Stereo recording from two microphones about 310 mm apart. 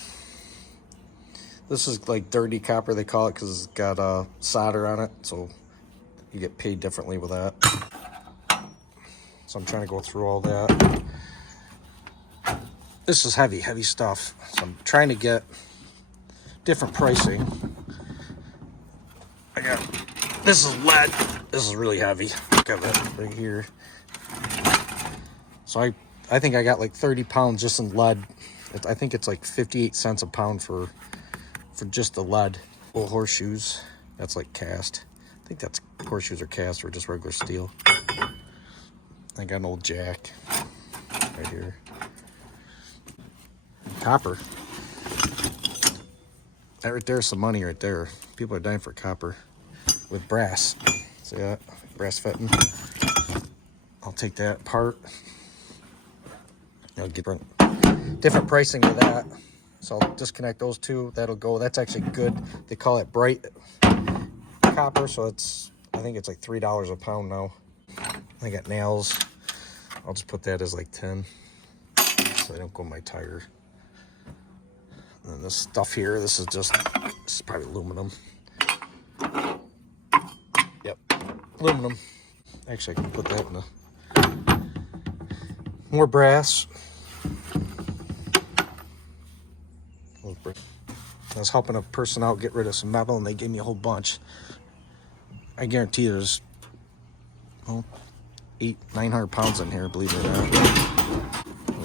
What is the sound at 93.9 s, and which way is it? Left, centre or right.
Speech, centre.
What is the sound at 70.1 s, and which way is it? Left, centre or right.
Speech, centre.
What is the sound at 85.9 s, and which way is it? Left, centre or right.
Speech, centre.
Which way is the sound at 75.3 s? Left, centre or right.
Centre.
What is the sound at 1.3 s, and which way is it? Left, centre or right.
Speech, centre.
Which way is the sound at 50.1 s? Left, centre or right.
Centre.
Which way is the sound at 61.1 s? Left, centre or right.
Centre.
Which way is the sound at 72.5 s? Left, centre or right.
Centre.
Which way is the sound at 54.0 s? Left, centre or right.
Centre.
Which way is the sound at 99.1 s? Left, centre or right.
Centre.